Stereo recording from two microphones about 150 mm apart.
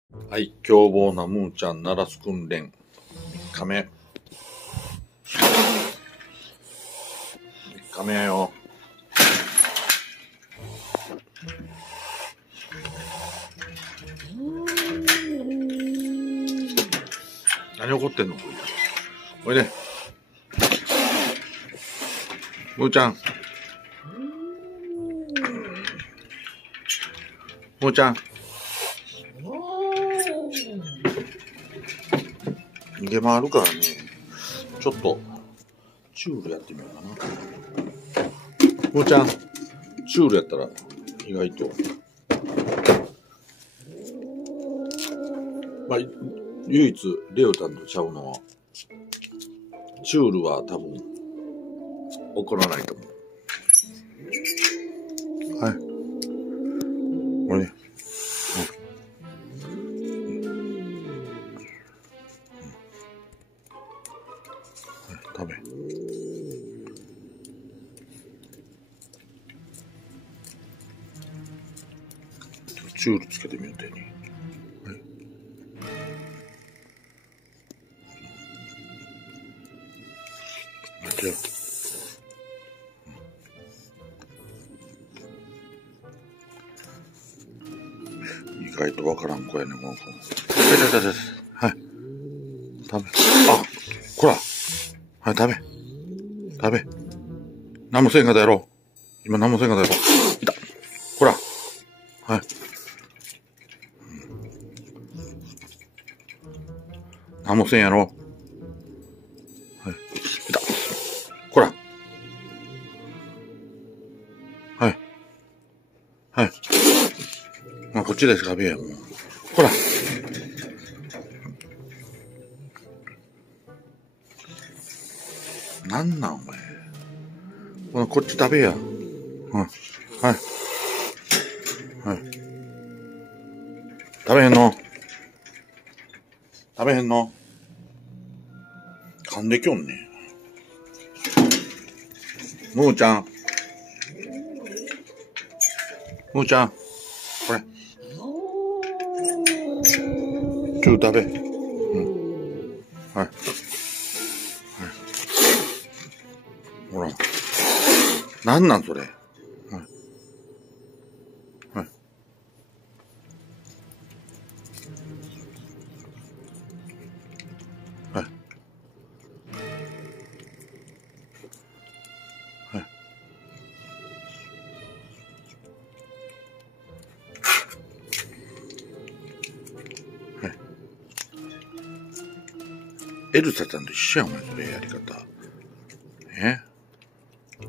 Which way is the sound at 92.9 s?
5° left (ahead or behind).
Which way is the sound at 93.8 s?
5° left (ahead or behind).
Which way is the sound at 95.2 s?
5° left (ahead or behind).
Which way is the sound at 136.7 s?
Centre (ahead or behind).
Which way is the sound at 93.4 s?
Centre (ahead or behind).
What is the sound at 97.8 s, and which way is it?
A man's voice, centre (ahead or behind).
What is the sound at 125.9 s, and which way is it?
Speech, centre (ahead or behind).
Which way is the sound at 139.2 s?
5° left (ahead or behind).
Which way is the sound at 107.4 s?
5° left (ahead or behind).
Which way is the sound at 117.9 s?
5° left (ahead or behind).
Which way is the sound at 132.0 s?
10° right (ahead or behind).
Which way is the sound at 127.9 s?
20° right (ahead or behind).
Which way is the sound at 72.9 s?
20° right (ahead or behind).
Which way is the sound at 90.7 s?
Centre (ahead or behind).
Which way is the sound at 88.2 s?
20° right (ahead or behind).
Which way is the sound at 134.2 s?
10° right (ahead or behind).